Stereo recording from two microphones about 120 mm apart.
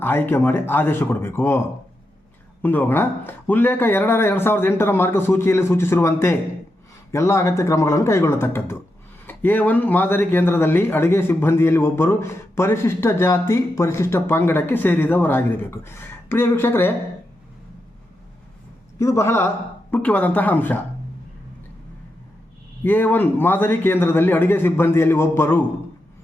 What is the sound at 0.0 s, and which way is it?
Speech, 20° left (ahead or behind).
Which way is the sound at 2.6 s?
15° left (ahead or behind).